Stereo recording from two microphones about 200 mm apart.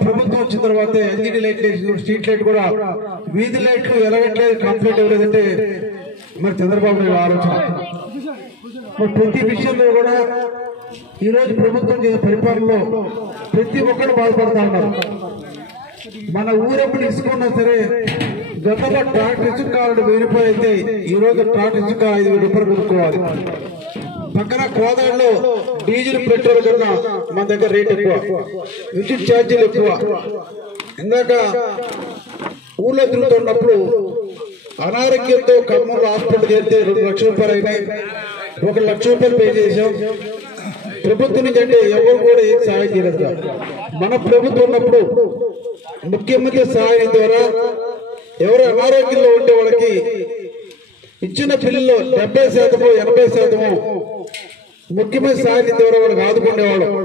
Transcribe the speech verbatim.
ప్రభుత్వం వచ్చిన తర్వాత ఎల్ఈడి లైట్లు స్ట్రీట్ లైట్ కూడా వీధి లైట్లు ఎలగట్లేదు, కంప్లీట్ ఇవ్వలేదంటే మరి చంద్రబాబు నాయుడు ఆలోచన. మరి ప్రతి విషయంలో కూడా ఈ రోజు ప్రభుత్వం చేసే పరిపాలనలో ప్రతి ఒక్కరు బాధపడతా ఉన్నారు. మన ఊరెప్పుడు ఇసుకున్నా సరే గతంలో ట్రాక్టర్ ఇసుక కావాలంటే వెయ్యి రూపాయలు అయితే ఈ రోజు ట్రాక్టర్ ఇసుక ఐదు వేల రూపాయలు కొనుక్కోవాలి. పక్కన కోదాడలో డీజిల్ పెట్రోల్ కన్నా మన దగ్గర రేట్ ఎక్కువ, విద్యుత్ ఛార్జీలు ఎక్కువ. ఇందాక ఊళ్ళో తిరుగుతున్నప్పుడు అనారోగ్యంతో ఖమ్మంలో హాస్పిటల్ చేస్తే రెండు లక్షల రూపాయలు అయినాయి, ఒక లక్ష రూపాయలు పే చేసాం. ప్రభుత్వం నుంచి అంటే ఎవరు కూడా ఏం సహాయం చేయలేదు. మన ప్రభుత్వం ఉన్నప్పుడు ముఖ్యమంత్రి సహాయం ద్వారా ఎవరు అనారోగ్యంలో ఉండే వాళ్ళకి ఇచ్చిన బిల్లులో డెబ్బై శాతము ఎనభై శాతము ముఖ్యమంత్రి సహాయం ద్వారా వాళ్ళకి ఆదుకునేవాడు.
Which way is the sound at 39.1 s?
60° right (ahead or behind).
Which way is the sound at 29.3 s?
60° right (ahead or behind).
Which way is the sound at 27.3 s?
65° right (ahead or behind).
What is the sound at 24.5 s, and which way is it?
A man's voice, 60° right (ahead or behind).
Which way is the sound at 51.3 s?
65° right (ahead or behind).